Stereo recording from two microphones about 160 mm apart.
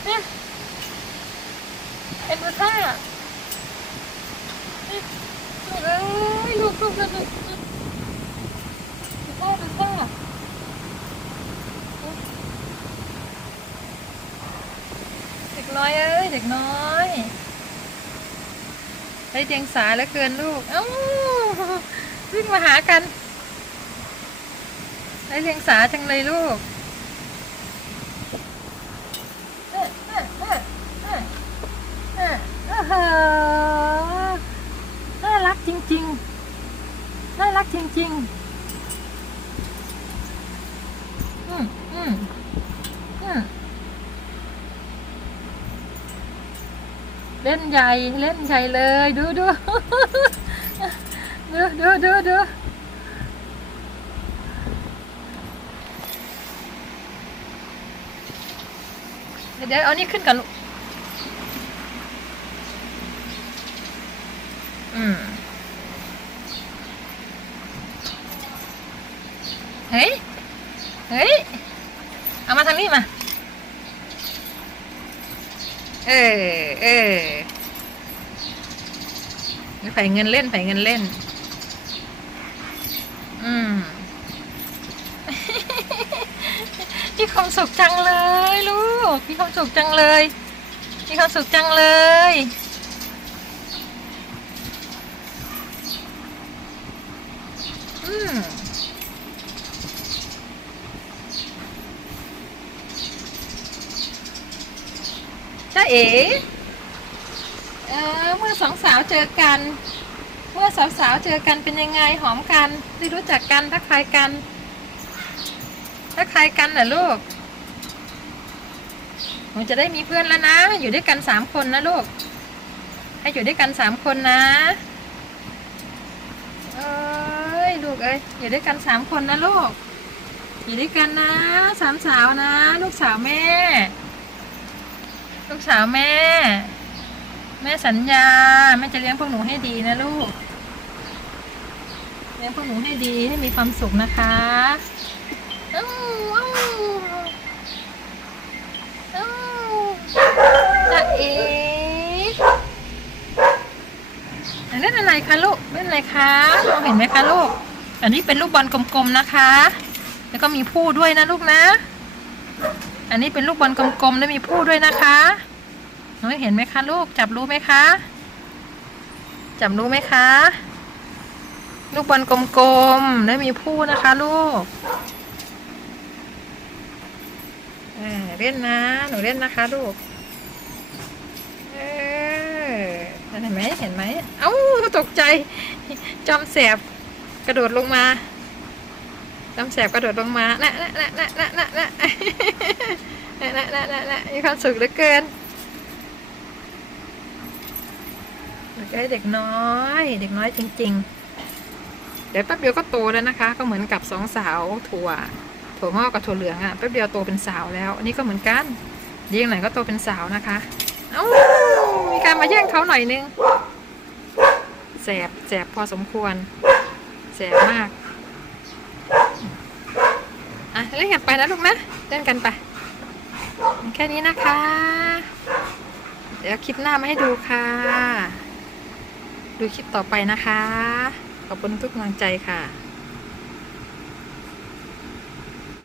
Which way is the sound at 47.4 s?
30° right (ahead or behind).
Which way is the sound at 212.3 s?
5° left (ahead or behind).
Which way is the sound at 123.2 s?
10° right (ahead or behind).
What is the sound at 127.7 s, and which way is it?
A woman's voice, 10° right (ahead or behind).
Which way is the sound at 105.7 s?
5° right (ahead or behind).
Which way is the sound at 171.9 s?
10° left (ahead or behind).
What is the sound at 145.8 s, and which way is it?
Speech, 5° right (ahead or behind).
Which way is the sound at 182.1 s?
5° right (ahead or behind).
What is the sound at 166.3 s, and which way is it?
A woman's voice, 5° left (ahead or behind).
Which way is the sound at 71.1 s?
5° right (ahead or behind).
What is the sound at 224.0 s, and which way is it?
Speech, centre (ahead or behind).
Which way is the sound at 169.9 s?
10° left (ahead or behind).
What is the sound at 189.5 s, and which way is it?
Speech, centre (ahead or behind).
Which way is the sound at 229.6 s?
5° left (ahead or behind).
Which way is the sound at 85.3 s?
5° right (ahead or behind).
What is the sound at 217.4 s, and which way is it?
Speech, centre (ahead or behind).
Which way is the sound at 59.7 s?
Centre (ahead or behind).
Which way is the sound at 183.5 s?
5° right (ahead or behind).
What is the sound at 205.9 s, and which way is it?
Speech, centre (ahead or behind).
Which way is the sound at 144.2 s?
15° right (ahead or behind).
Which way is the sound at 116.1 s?
5° right (ahead or behind).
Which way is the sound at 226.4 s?
Centre (ahead or behind).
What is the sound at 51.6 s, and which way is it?
Speech, 25° right (ahead or behind).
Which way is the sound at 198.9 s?
20° right (ahead or behind).